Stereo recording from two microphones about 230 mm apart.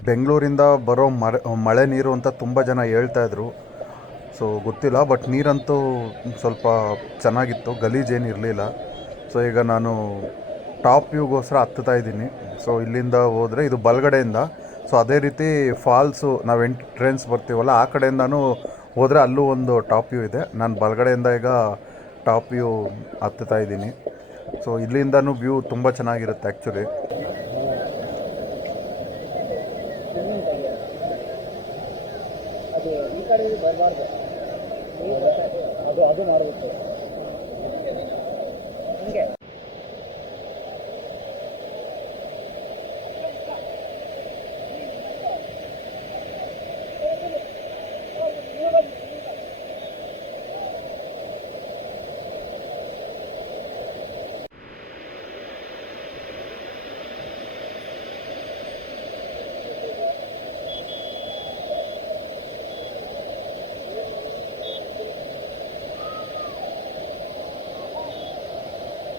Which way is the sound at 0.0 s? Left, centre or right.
Centre.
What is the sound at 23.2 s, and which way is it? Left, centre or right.
Speech, centre.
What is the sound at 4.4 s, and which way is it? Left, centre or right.
Speech, left.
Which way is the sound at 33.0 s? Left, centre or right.
Centre.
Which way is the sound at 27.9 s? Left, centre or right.
Right.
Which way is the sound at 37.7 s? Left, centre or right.
Right.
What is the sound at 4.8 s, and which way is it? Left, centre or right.
Speech, centre.